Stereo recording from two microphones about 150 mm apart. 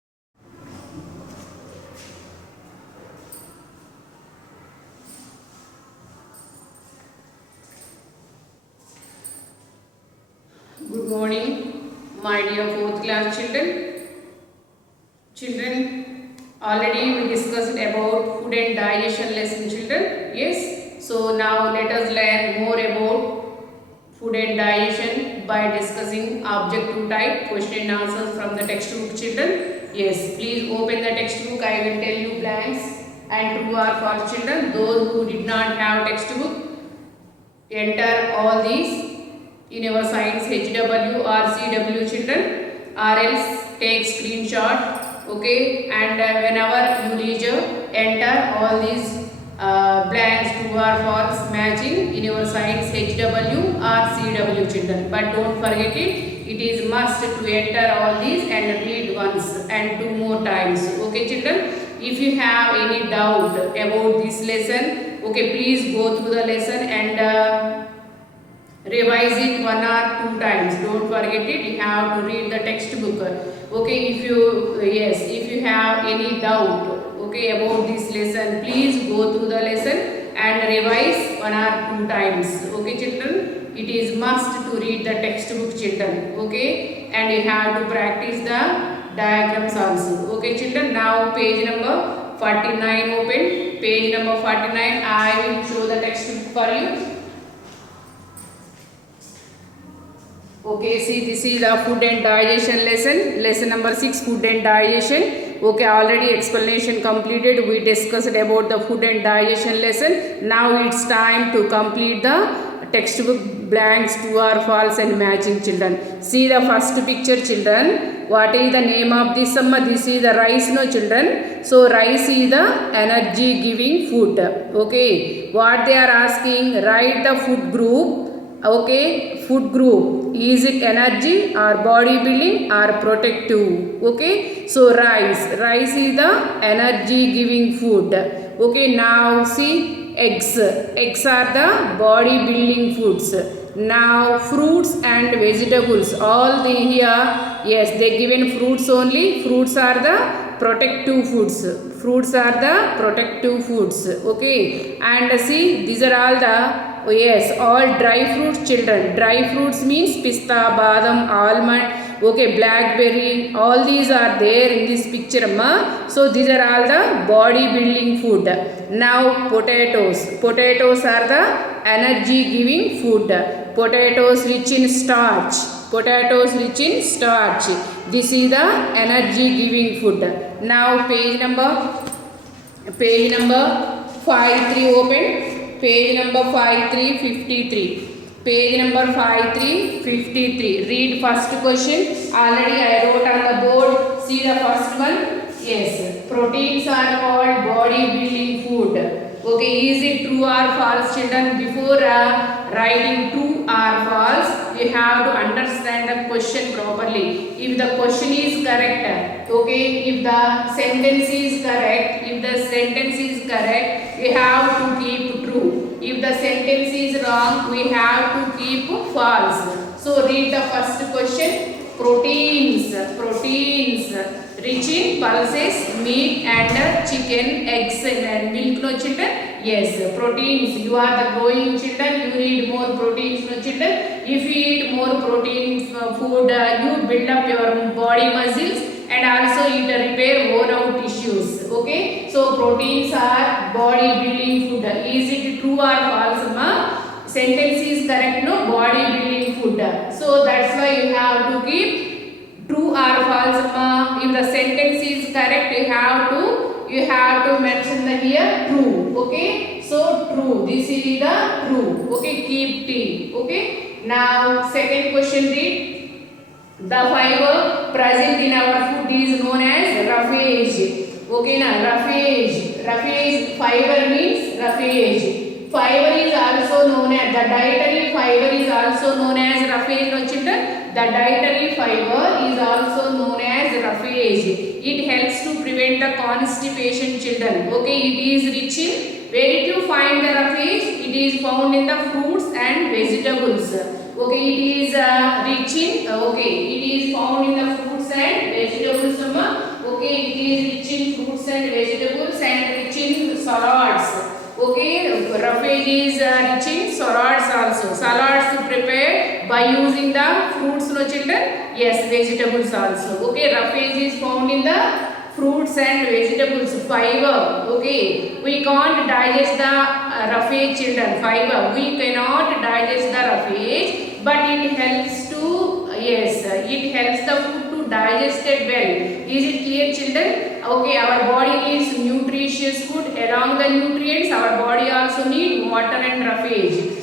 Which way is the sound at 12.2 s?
10° right (ahead or behind).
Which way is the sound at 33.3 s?
25° right (ahead or behind).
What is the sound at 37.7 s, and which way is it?
A woman's voice, centre (ahead or behind).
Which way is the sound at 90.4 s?
Centre (ahead or behind).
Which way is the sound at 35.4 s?
Centre (ahead or behind).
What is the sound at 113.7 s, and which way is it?
A woman's voice, 20° right (ahead or behind).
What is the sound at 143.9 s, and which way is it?
A woman's voice, 20° right (ahead or behind).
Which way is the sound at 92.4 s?
Centre (ahead or behind).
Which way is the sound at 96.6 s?
35° left (ahead or behind).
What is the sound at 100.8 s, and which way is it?
A woman's voice, 20° right (ahead or behind).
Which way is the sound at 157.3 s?
25° right (ahead or behind).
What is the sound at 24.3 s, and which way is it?
A woman's voice, centre (ahead or behind).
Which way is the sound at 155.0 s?
25° right (ahead or behind).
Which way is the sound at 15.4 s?
Centre (ahead or behind).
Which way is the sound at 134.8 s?
25° right (ahead or behind).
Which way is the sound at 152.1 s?
20° right (ahead or behind).